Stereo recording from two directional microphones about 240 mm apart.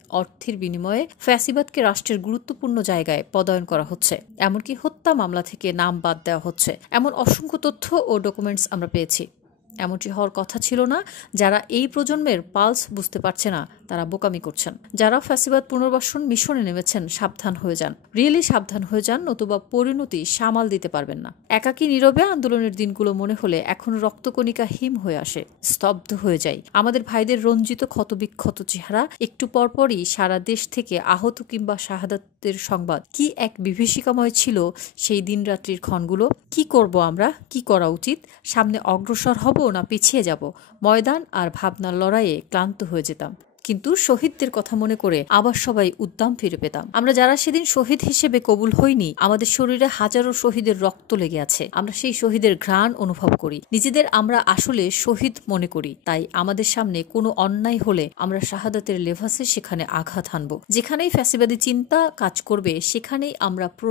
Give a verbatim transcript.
অর্থের বিনিময়ে ফ্যাসিবাদকে রাষ্ট্রের গুরুত্বপূর্ণ জায়গায় পদায়ন করা হচ্ছে, এমনকি হত্যা মামলা থেকে নাম বাদ দেওয়া হচ্ছে, এমন অসংখ্য তথ্য ও ডকুমেন্টস আমরা পেয়েছি। এমনটি হওয়ার কথা ছিল না। যারা এই প্রজন্মের পালস বুঝতে পারছে না তারা বোকামি করছেন। যারা ফ্যাসিবাদ পুনর্বাসন মিশনে নেমেছেন সাবধান হয়ে যান, রিয়েলি সাবধান হয়ে যান, নতুবা পরিণতি সামাল দিতে পারবেন না। একাকী নীরবে আন্দোলনের দিনগুলো মনে হলে এখন রক্তকণিকা হিম হয়ে আসে, স্তব্ধ হয়ে যায়। আমাদের ভাইদের রঞ্জিত ক্ষতবিক্ষত চেহারা, একটু পরপরই সারা দেশ থেকে আহত কিংবা শাহাদাতের সংবাদ। কি এক বিভীষিকাময় ছিল সেই দিন রাত্রির ক্ষণগুলো। কি করব আমরা, কি করা উচিত, সামনে অগ্রসর হব না পিছিয়ে যাব? ময়দান আর ভাবনার লড়াইয়ে ক্লান্ত হয়ে যেতাম, কিন্তু শহীদদের কথা মনে করে আবার সবাই উদ্দাম ফিরে পেতাম। আমরা যারা সেদিন শহীদ হিসেবে কবুল হইনি, আমাদের শরীরে হাজারো শহীদের রক্ত লেগে আছে। আমরা সেই শহীদের ঘ্রাণ অনুভব করি, নিজেদের আমরা আসলে শহীদ মনে করি। তাই আমাদের সামনে কোনো অন্যায় হলে আমরা শাহাদাতের লেভাসে সেখানে আঘাত হানব। যেখানেই ফ্যাসিবাদী চিন্তা কাজ করবে সেখানেই আমরা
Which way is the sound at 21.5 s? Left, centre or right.
Left.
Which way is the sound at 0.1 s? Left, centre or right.
Left.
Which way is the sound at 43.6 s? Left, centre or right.
Left.